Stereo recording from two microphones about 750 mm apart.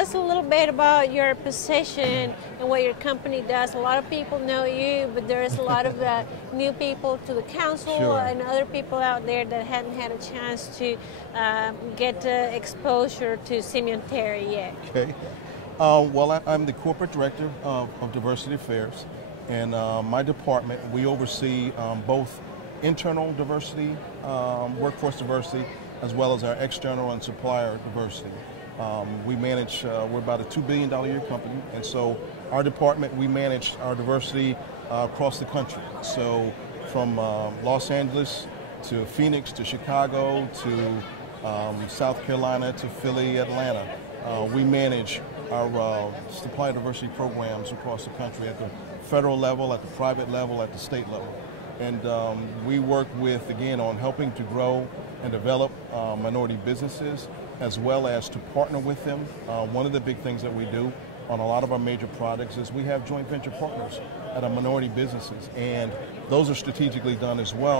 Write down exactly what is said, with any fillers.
Us a little bit about your position and what your company does. A lot of people know you, but there's a lot of uh, new people to the council sure. and other people out there that hadn't had a chance to uh, get uh, exposure to Simeon Terry yet. Okay. Uh, well, I, I'm the corporate director of, of diversity affairs, and uh, my department, we oversee um, both internal diversity, um, workforce diversity, as well as our external and supplier diversity. Um, we manage, uh, we're about a two billion dollar a year company, and so our department, we manage our diversity uh, across the country. So from uh, Los Angeles to Phoenix to Chicago to um, South Carolina to Philly, Atlanta. Uh, we manage our uh, supplier diversity programs across the country at the federal level, at the private level, at the state level. And um, we work with, again, on helping to grow and develop uh, minority businesses, as well as to partner with them. Uh, one of the big things that we do on a lot of our major products is we have joint venture partners at our minority businesses, and those are strategically done as well.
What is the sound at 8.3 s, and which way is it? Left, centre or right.
A woman's voice, left.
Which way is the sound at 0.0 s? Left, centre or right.
Left.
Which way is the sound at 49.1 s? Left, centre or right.
Right.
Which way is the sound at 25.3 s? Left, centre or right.
Right.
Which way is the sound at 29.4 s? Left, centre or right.
Right.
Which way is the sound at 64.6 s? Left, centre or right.
Right.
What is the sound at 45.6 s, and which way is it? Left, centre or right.
Speech, right.